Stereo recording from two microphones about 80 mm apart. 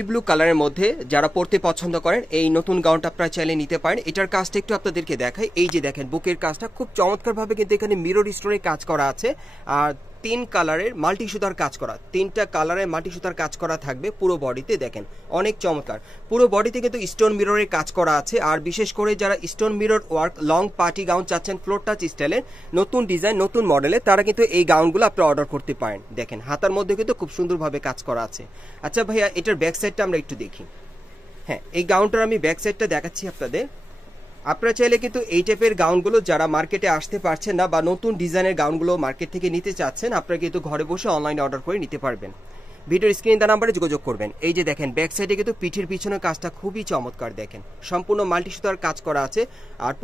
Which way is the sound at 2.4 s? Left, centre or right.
Centre.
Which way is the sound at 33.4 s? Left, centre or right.
Centre.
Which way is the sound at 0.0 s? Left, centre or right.
Centre.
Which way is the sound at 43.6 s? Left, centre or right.
Right.